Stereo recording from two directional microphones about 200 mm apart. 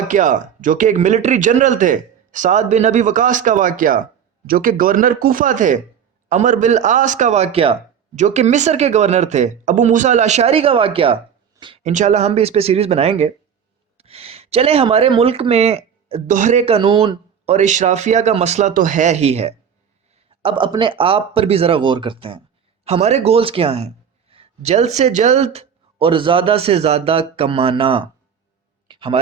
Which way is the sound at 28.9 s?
25° right (ahead or behind).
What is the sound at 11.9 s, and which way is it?
A man's voice, 35° right (ahead or behind).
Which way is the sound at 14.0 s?
30° right (ahead or behind).